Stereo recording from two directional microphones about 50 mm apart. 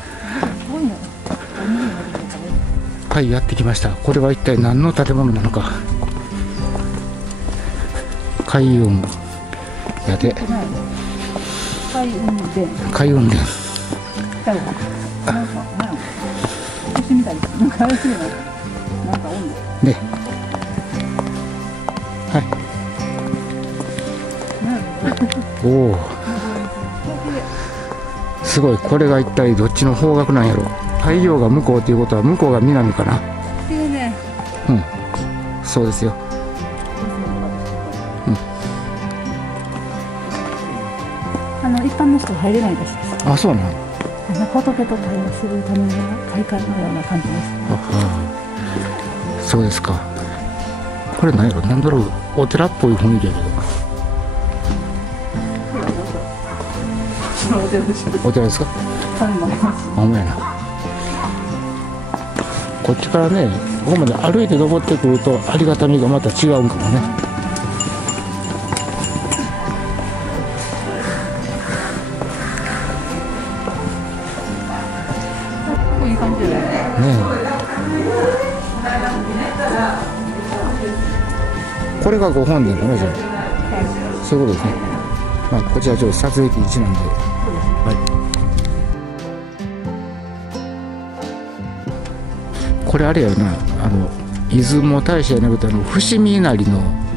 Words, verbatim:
はい、やってきました。これは一体何の建物なのか。海運やで。海運殿。海運殿。ね。はい。おお。すごい。これが一体どっちの方角なんやろ。太陽が向こうということは向こうが南かな。ね、うん。そうですよ。うん。あの一般の人は入れないです。あ、そうなの。仏と対話するための大会のような感じです。あはそうですか。これ何やろ、なんだろう、お寺っぽい雰囲気やけど。お寺ですか。ほんまやな。こっちからね、ここまで歩いて登ってくるとありがたみがまた違うんかもね。いい感じだよね。これがご本殿かな、じゃあ。そういうことですね。まあ、こちらちょっと撮影機いちなんで。はい。これあれやな、あの出雲大社じゃなくて、あの伏見稲荷の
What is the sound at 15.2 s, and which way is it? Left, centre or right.
Music, centre.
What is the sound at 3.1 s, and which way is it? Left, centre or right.
Speech, centre.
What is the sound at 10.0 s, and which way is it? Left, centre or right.
Speech, centre.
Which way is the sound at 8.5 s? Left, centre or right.
Centre.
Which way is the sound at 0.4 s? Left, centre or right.
Centre.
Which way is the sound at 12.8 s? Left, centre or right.
Centre.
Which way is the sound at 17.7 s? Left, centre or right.
Centre.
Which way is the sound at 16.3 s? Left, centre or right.
Centre.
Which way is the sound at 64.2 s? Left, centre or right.
Right.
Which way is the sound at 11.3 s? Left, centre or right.
Centre.